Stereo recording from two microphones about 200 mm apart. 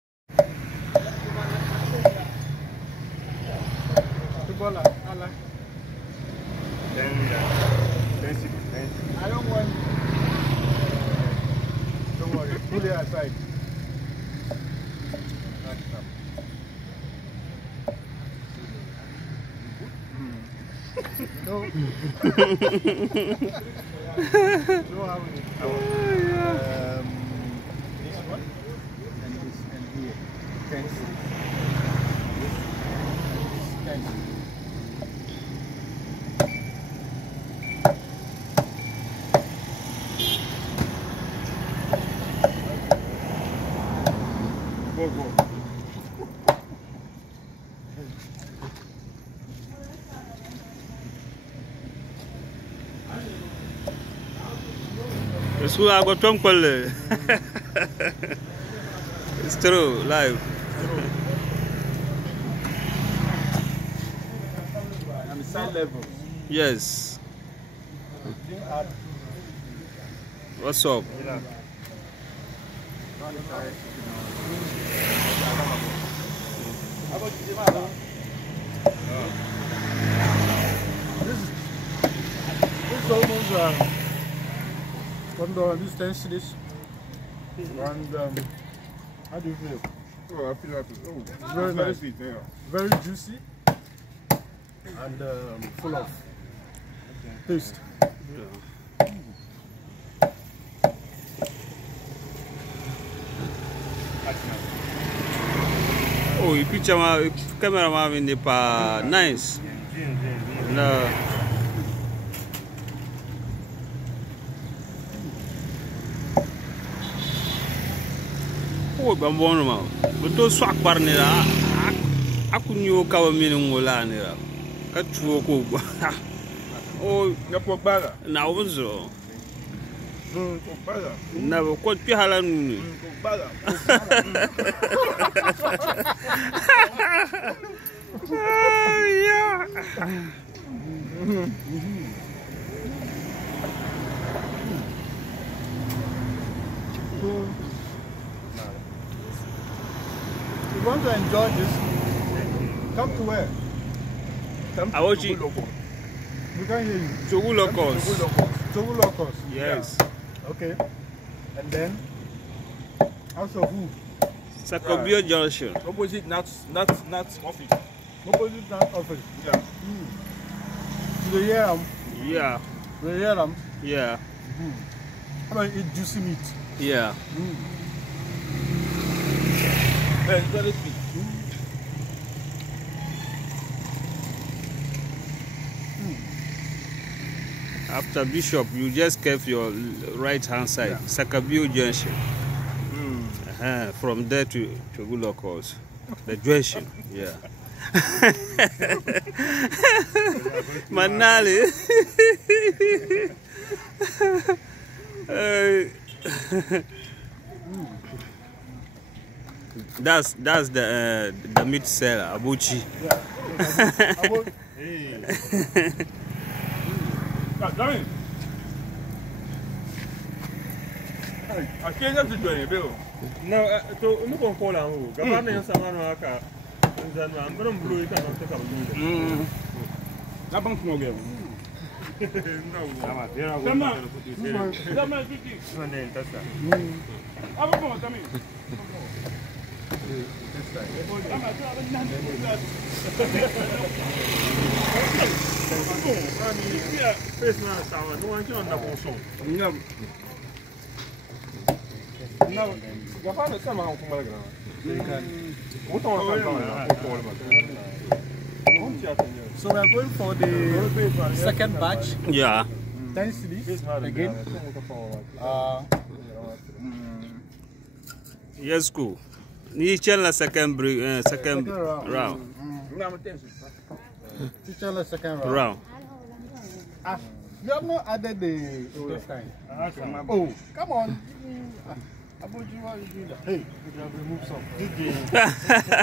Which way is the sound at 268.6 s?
Centre (ahead or behind).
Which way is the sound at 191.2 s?
5° right (ahead or behind).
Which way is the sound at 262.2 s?
10° right (ahead or behind).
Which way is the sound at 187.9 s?
5° right (ahead or behind).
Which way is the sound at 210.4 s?
5° right (ahead or behind).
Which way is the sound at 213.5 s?
5° right (ahead or behind).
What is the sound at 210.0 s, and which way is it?
Speech, 5° right (ahead or behind).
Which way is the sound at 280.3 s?
Centre (ahead or behind).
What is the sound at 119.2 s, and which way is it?
Speech, 10° right (ahead or behind).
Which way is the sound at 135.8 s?
5° left (ahead or behind).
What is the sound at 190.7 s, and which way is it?
Speech, 5° right (ahead or behind).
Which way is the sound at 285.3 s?
5° right (ahead or behind).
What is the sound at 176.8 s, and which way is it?
Speech, 10° right (ahead or behind).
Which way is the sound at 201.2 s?
5° right (ahead or behind).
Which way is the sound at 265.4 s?
5° right (ahead or behind).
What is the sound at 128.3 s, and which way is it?
Speech, 10° right (ahead or behind).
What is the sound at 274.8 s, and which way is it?
Speech, 5° right (ahead or behind).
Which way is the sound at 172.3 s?
10° right (ahead or behind).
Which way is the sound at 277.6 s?
5° right (ahead or behind).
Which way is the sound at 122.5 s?
5° right (ahead or behind).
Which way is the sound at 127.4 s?
20° left (ahead or behind).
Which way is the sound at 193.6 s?
5° right (ahead or behind).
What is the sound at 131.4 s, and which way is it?
Speech, 10° right (ahead or behind).